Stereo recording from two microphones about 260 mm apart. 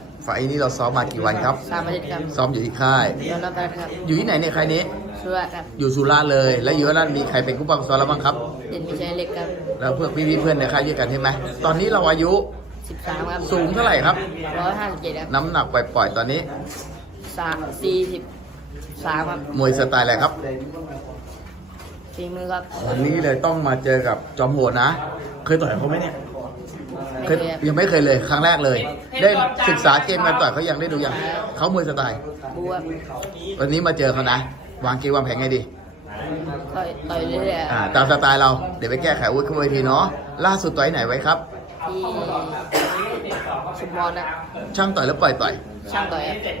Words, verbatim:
ไฟล์นี้เราซ้อมมากี่วันครับสามอาทิตย์ครับซ้อมอยู่ที่ค่ายยอดรับครับอยู่ที่ไหนเนี่ยใครนี้สุราษฎร์ครับอยู่สุราษฎร์เลยแล้วอยู่สุราษฎร์มีใครเป็นคู่ปรับซ้อมแล้วบ้างครับเด่นมีชัยเล็กครับแล้วเพื่อนพี่ๆเพื่อนในค่ายเยอะกันใช่ไหมตอนนี้เราอายุสิบสามครับสูงเท่าไหร่ครับร้อยห้าสิบเจ็ดครับน้ำหนักปล่อยๆตอนนี้สามสี่สิบสามครับมวยสไตล์อะไรครับฝีมือครับวันนี้เลยต้องมาเจอกับจอมโหดนะเคยต่อยเขาไหมเนี่ยยังไม่เคยเลยครั้งแรกเลยได้ศึกษาเกมการต่อยเขายังได้ดูยังเขามวยสไตล์วันนี้มาเจอเขานะวางเกมวางแผนไงดีต่อยต่อยเรื่อยๆอ่าตามสไตล์เราเดี๋ยวไปแก้ไขอาวุธขึ้นเวทีเนาะล่าสุดต่อยไหนไว้ครับที่ชุมพรนะช่างต่อยแล้วปล่อยต่อยช่างต่อย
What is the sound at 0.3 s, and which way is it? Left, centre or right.
Speech, centre.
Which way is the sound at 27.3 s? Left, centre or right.
Centre.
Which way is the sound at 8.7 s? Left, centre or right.
Centre.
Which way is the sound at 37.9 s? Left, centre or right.
Centre.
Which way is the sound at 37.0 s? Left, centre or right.
Centre.